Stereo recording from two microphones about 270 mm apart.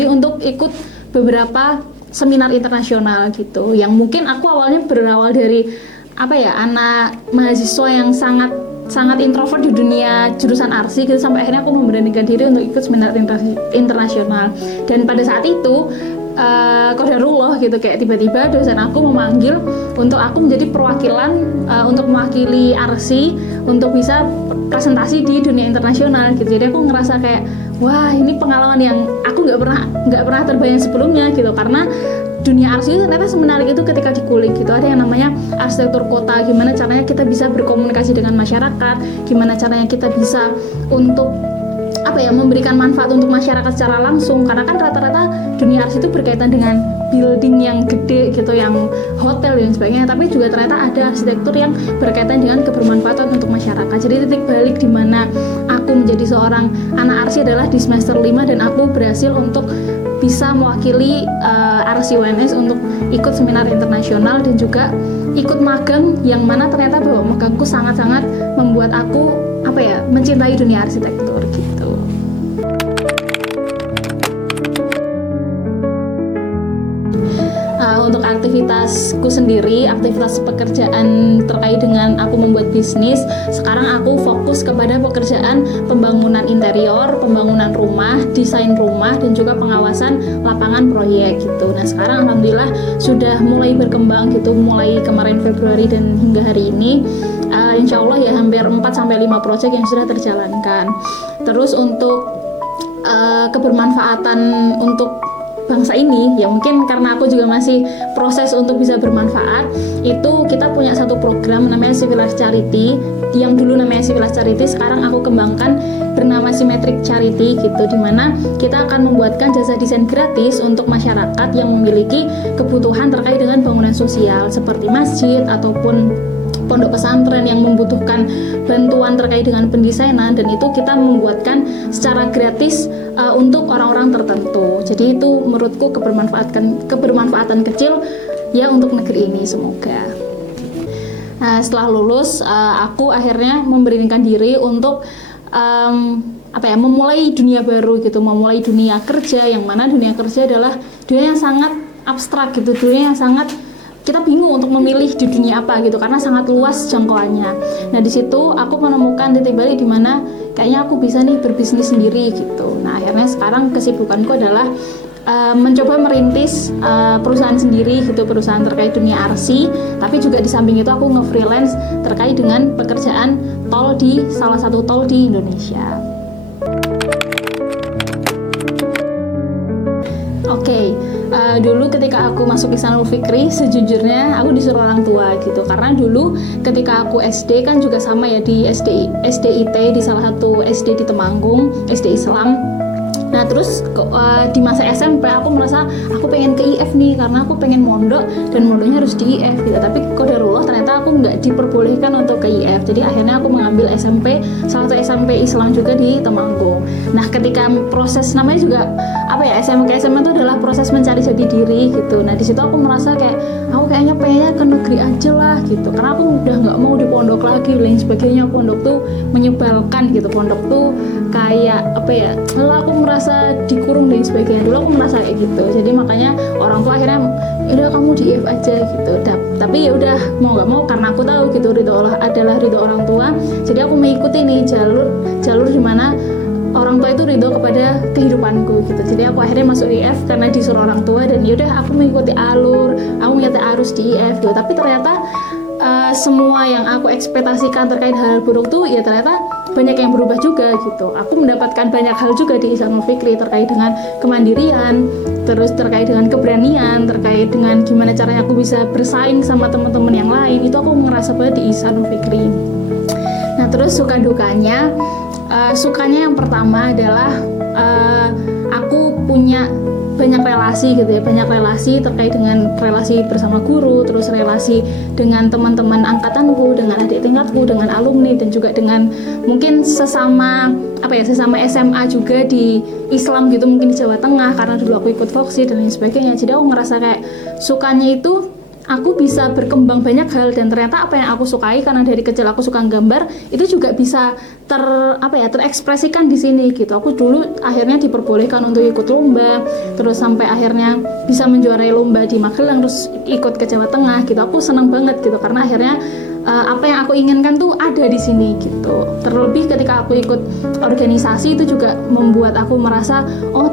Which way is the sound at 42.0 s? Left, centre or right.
Left.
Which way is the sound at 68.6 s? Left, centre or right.
Left.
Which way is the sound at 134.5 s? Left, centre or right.
Left.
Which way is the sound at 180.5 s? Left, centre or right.
Left.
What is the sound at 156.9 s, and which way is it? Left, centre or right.
A woman's voice, left.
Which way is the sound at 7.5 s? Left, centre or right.
Left.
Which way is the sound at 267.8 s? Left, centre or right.
Left.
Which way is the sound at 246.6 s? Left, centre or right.
Left.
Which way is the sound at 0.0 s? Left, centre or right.
Left.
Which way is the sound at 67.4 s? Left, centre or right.
Left.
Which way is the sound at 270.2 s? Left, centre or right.
Left.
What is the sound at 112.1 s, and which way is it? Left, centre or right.
A woman's voice, left.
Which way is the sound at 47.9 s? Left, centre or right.
Left.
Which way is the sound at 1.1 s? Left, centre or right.
Left.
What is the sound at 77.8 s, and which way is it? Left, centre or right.
Speech, left.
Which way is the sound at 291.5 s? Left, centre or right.
Left.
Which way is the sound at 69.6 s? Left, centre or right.
Left.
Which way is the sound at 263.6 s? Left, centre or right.
Left.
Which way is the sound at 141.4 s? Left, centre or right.
Left.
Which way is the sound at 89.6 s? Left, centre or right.
Left.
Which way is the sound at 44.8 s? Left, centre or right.
Left.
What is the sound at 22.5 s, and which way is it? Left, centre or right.
Speech, left.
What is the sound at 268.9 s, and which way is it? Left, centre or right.
Music, left.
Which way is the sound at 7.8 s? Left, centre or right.
Left.